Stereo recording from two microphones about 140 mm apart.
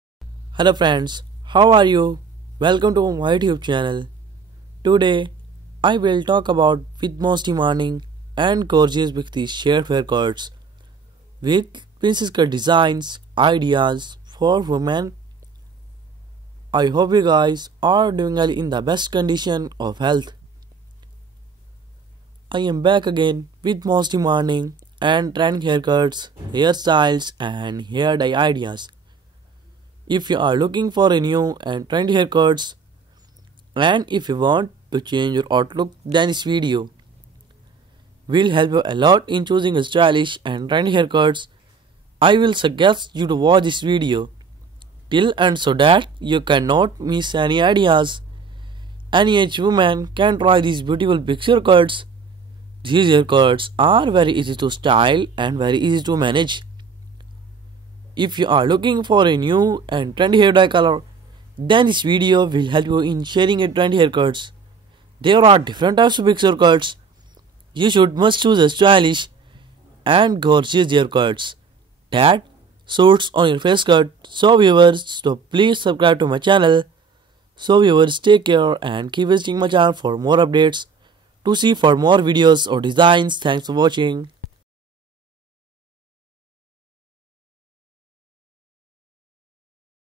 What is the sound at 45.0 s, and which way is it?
Speech, 35° right (ahead or behind).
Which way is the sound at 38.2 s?
35° right (ahead or behind).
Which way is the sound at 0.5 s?
35° right (ahead or behind).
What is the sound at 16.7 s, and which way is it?
Speech, 30° right (ahead or behind).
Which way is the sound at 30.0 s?
35° right (ahead or behind).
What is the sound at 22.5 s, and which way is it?
Speech, 35° right (ahead or behind).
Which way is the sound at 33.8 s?
35° right (ahead or behind).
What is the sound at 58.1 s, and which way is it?
Speech, 35° right (ahead or behind).